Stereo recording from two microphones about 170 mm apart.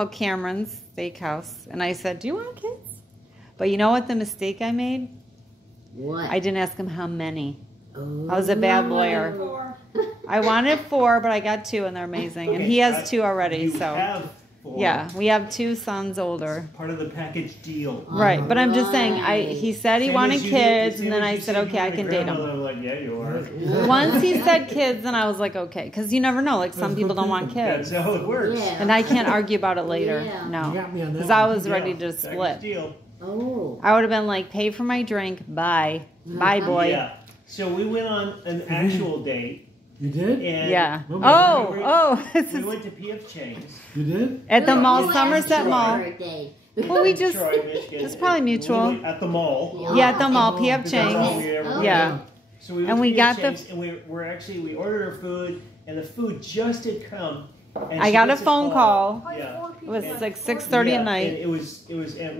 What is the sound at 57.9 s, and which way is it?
A woman's voice, centre (ahead or behind).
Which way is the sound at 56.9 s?
20° left (ahead or behind).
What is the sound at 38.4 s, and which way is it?
Speech, 20° left (ahead or behind).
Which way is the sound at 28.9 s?
Centre (ahead or behind).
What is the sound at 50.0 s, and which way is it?
A woman's voice, centre (ahead or behind).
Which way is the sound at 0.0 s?
Centre (ahead or behind).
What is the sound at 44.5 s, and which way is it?
A woman's voice, 5° left (ahead or behind).